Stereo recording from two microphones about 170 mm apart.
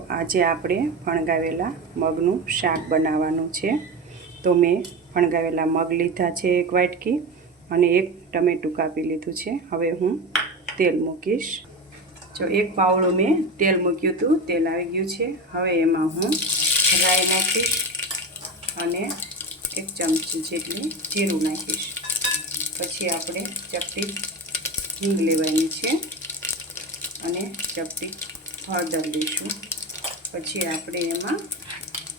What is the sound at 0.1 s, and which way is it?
Speech, 60° right (ahead or behind).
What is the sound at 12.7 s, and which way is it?
Speech, 50° right (ahead or behind).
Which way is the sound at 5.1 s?
55° right (ahead or behind).